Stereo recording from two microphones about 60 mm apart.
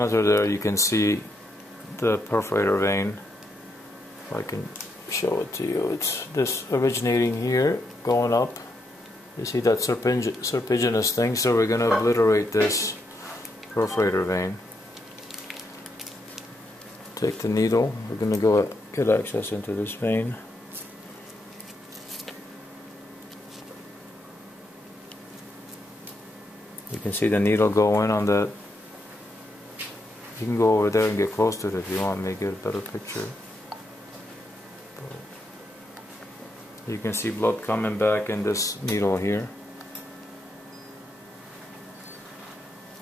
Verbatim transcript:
There you can see the perforator vein. If I can show it to you, it's this originating here, going up. You see that serping serpiginous thing, so we're going to obliterate this perforator vein. Take the needle, we're going to go get access into this vein. You can see the needle go in on the. You can go over there and get close to it if you want, make it a better picture. But you can see blood coming back in this needle here.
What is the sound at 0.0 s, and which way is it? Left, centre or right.
Speech, left.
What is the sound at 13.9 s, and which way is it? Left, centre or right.
Speech, left.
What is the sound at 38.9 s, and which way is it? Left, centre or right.
Speech, left.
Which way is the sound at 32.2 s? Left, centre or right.
Left.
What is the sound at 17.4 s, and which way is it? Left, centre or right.
Speech, left.